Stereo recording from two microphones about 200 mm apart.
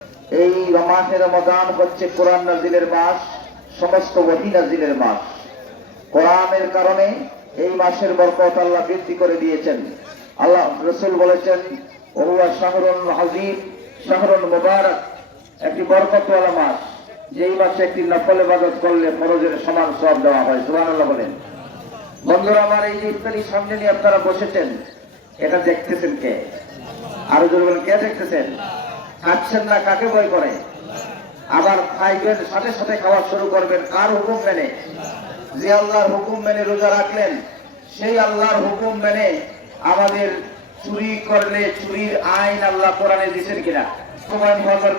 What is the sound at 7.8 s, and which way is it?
A man's voice, 50° right (ahead or behind).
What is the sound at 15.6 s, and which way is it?
A man's voice, 60° right (ahead or behind).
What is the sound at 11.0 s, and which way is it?
A man's voice, 50° right (ahead or behind).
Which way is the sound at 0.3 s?
50° right (ahead or behind).